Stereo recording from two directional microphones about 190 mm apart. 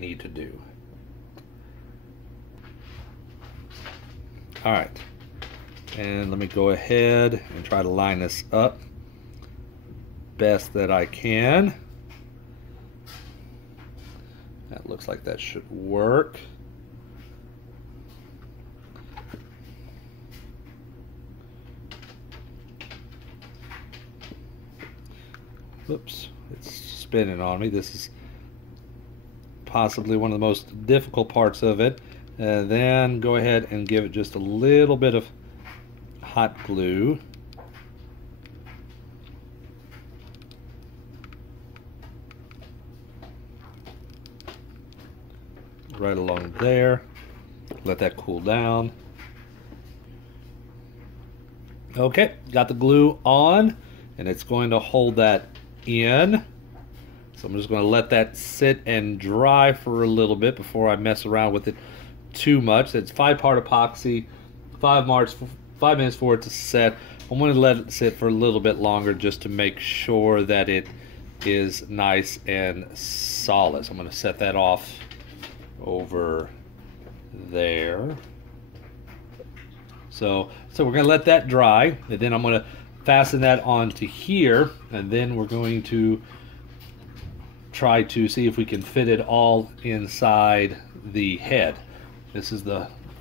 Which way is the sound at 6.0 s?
60° left (ahead or behind).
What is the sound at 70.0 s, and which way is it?
Speech, 50° left (ahead or behind).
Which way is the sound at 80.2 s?
40° left (ahead or behind).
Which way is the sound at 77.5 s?
45° left (ahead or behind).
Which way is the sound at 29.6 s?
45° left (ahead or behind).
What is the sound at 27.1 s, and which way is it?
Speech, 50° left (ahead or behind).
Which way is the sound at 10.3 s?
55° left (ahead or behind).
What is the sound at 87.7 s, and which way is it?
Speech, 45° left (ahead or behind).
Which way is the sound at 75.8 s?
50° left (ahead or behind).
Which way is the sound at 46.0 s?
50° left (ahead or behind).